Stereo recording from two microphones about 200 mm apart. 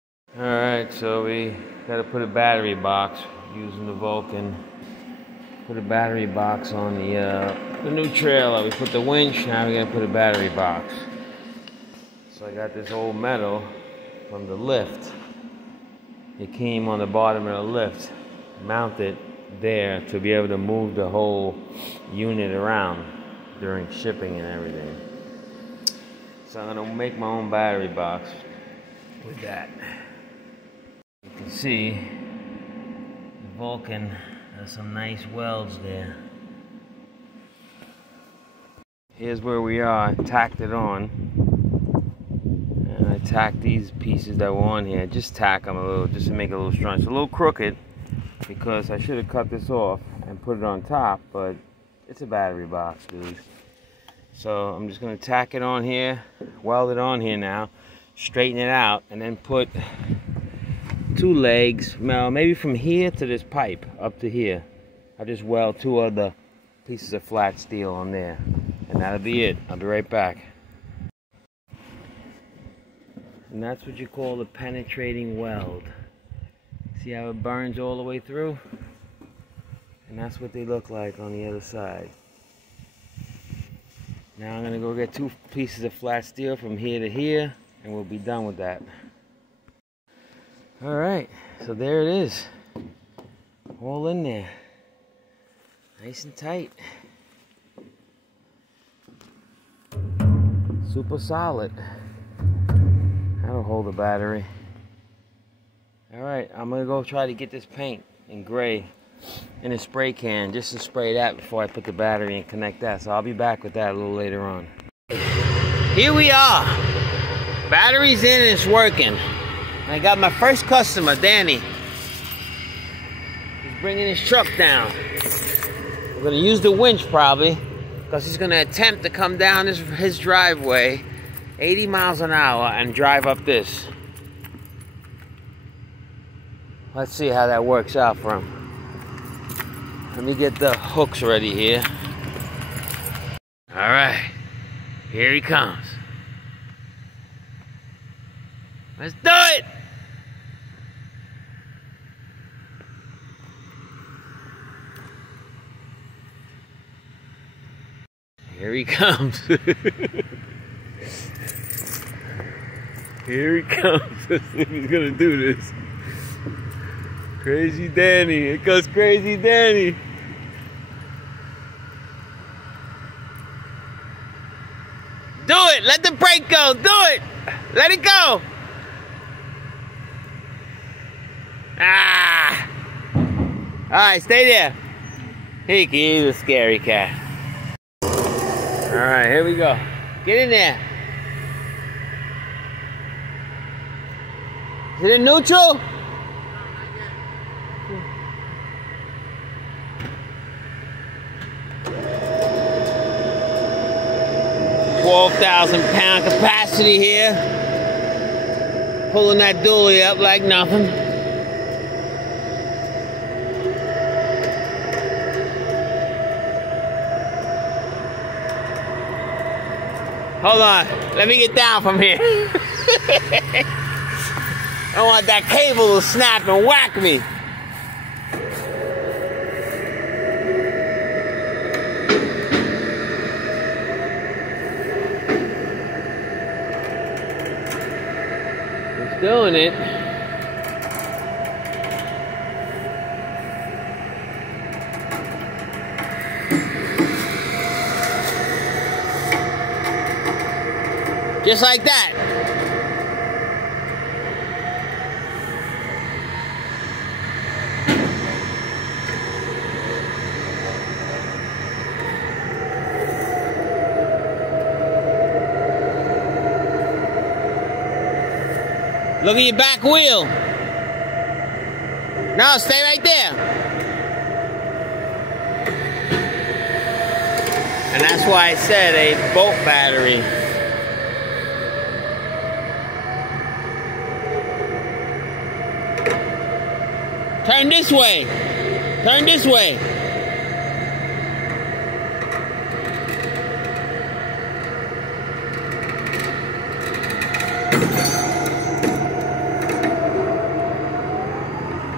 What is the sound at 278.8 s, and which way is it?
Speech, 10° left (ahead or behind).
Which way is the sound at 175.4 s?
Centre (ahead or behind).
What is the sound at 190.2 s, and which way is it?
Speech, 20° left (ahead or behind).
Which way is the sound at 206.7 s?
20° left (ahead or behind).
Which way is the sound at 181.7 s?
5° right (ahead or behind).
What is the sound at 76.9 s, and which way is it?
Speech, 5° right (ahead or behind).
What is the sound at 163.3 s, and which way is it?
Speech, 5° right (ahead or behind).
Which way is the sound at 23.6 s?
15° right (ahead or behind).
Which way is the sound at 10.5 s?
10° left (ahead or behind).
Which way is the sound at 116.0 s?
Centre (ahead or behind).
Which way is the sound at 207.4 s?
40° right (ahead or behind).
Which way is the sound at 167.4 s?
Centre (ahead or behind).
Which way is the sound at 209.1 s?
15° left (ahead or behind).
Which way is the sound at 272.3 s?
20° left (ahead or behind).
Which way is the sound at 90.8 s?
10° right (ahead or behind).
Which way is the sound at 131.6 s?
15° right (ahead or behind).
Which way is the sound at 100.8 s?
25° left (ahead or behind).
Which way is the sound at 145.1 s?
5° right (ahead or behind).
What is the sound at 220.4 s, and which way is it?
A man's voice, 10° left (ahead or behind).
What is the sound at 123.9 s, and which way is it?
Speech, 20° right (ahead or behind).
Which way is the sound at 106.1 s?
5° right (ahead or behind).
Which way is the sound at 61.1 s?
10° left (ahead or behind).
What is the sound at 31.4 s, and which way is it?
Speech, 10° right (ahead or behind).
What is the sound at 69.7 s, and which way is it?
Speech, centre (ahead or behind).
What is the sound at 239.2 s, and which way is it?
Speech, 10° right (ahead or behind).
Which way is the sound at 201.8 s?
35° right (ahead or behind).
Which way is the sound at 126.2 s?
20° right (ahead or behind).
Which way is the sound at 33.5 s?
5° right (ahead or behind).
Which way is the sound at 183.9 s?
15° right (ahead or behind).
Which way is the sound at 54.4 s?
5° right (ahead or behind).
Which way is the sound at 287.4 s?
35° left (ahead or behind).